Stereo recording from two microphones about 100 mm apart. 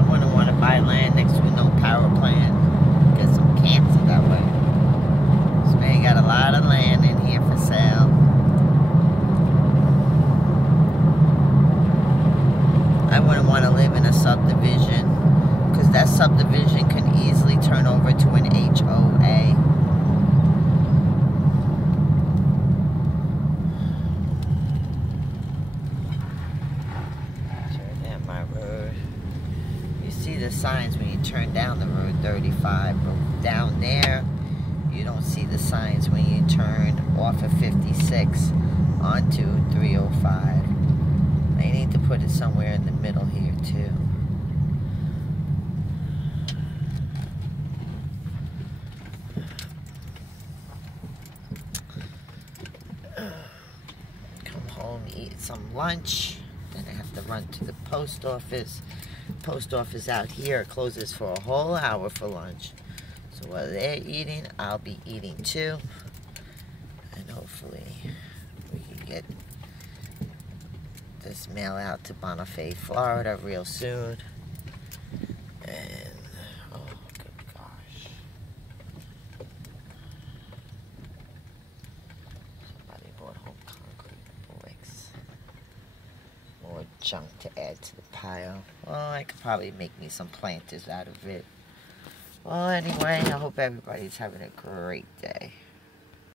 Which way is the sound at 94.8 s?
5° left (ahead or behind).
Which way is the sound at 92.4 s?
15° left (ahead or behind).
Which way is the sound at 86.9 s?
40° right (ahead or behind).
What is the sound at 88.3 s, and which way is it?
Speech, 15° right (ahead or behind).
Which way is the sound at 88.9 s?
5° left (ahead or behind).